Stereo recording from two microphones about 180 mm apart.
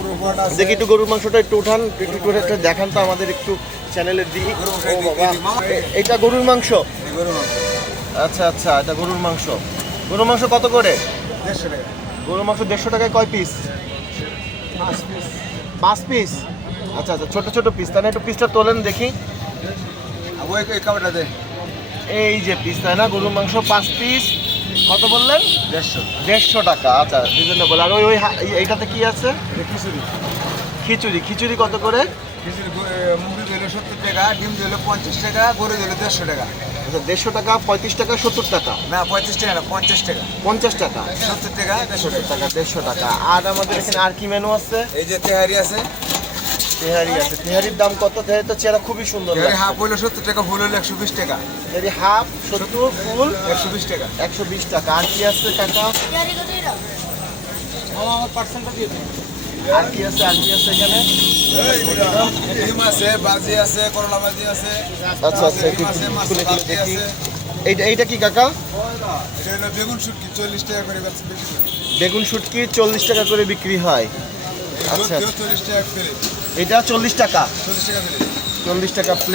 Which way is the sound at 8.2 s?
5° right (ahead or behind).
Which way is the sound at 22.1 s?
5° right (ahead or behind).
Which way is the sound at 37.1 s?
10° right (ahead or behind).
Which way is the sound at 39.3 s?
15° right (ahead or behind).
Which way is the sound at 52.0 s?
5° right (ahead or behind).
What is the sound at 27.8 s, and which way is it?
Speech, 10° right (ahead or behind).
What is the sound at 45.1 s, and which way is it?
Speech, 30° left (ahead or behind).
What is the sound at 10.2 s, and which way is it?
Speech, 5° right (ahead or behind).